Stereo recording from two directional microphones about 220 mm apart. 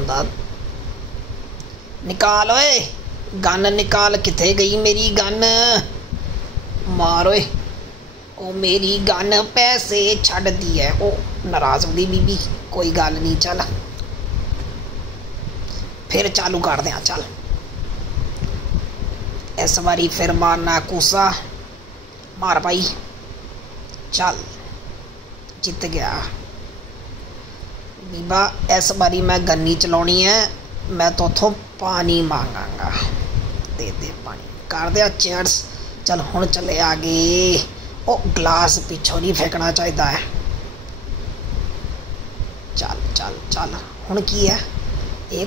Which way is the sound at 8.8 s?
15° right (ahead or behind).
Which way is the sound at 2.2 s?
15° right (ahead or behind).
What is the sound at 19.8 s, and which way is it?
A woman's voice, 15° right (ahead or behind).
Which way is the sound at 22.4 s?
15° right (ahead or behind).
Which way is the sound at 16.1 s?
15° right (ahead or behind).